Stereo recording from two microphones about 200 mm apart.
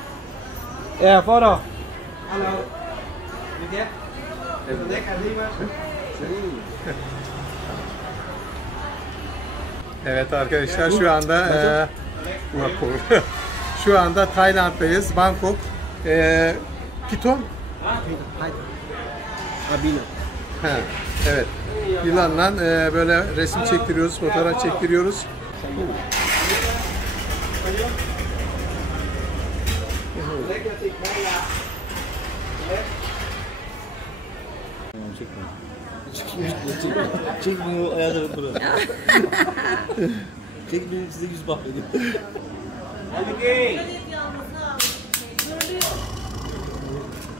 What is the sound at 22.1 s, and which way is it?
Speech, 5° right (ahead or behind).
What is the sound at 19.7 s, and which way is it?
Speech, 65° right (ahead or behind).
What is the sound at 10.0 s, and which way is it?
Speech, 5° right (ahead or behind).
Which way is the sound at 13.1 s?
Centre (ahead or behind).